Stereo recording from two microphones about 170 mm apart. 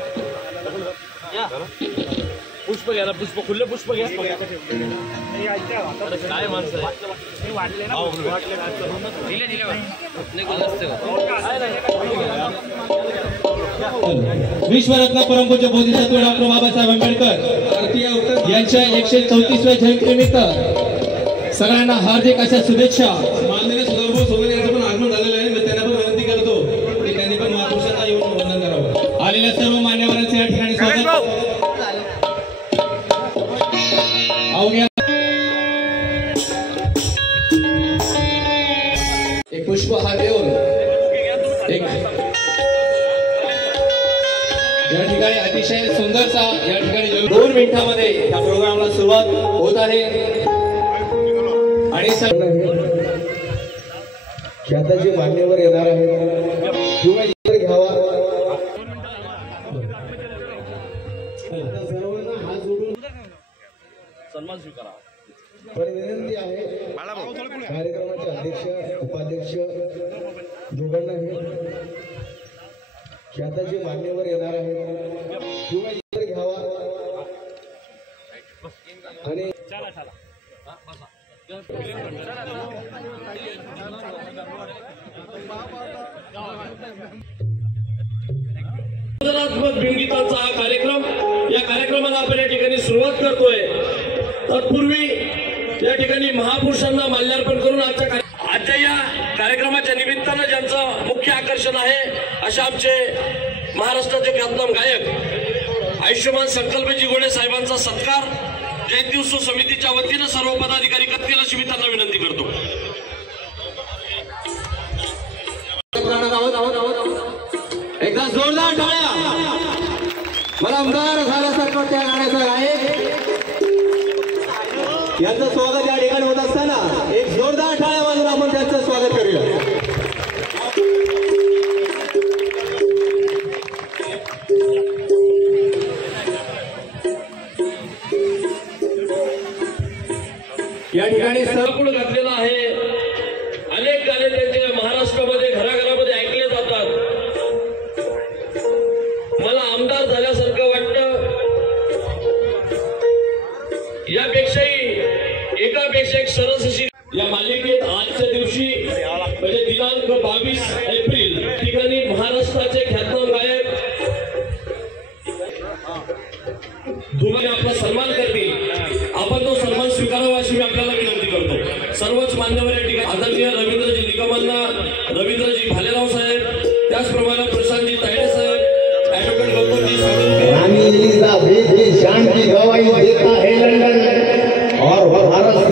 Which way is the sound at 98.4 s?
70° left (ahead or behind).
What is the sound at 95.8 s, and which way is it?
A man's voice, 40° right (ahead or behind).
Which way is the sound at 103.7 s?
55° left (ahead or behind).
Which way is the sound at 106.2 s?
75° left (ahead or behind).